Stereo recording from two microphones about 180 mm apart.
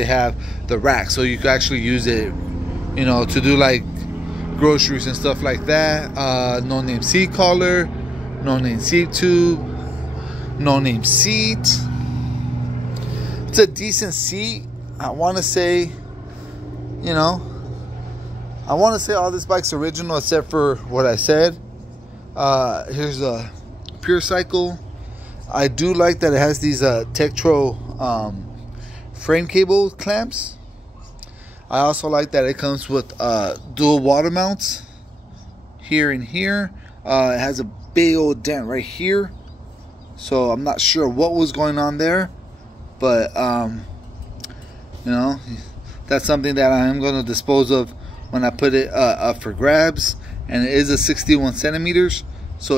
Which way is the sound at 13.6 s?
5° right (ahead or behind).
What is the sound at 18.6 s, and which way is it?
Speech, 20° right (ahead or behind).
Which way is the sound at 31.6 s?
10° right (ahead or behind).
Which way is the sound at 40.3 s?
Centre (ahead or behind).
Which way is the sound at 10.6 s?
10° right (ahead or behind).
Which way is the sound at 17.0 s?
15° right (ahead or behind).